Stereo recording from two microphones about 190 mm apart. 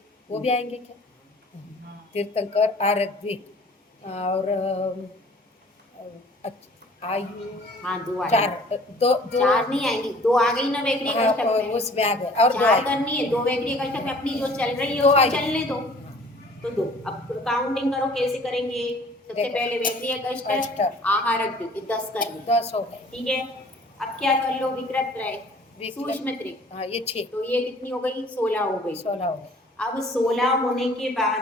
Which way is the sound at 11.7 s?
35° left (ahead or behind).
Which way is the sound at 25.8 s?
35° left (ahead or behind).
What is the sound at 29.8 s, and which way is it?
A woman's voice, centre (ahead or behind).